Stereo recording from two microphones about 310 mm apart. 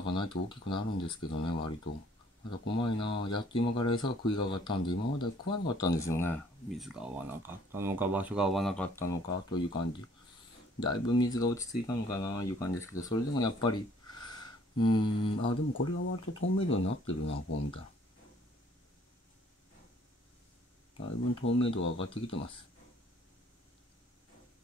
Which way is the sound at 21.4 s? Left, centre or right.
Left.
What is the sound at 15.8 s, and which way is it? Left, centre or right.
Speech, left.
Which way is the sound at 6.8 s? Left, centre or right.
Centre.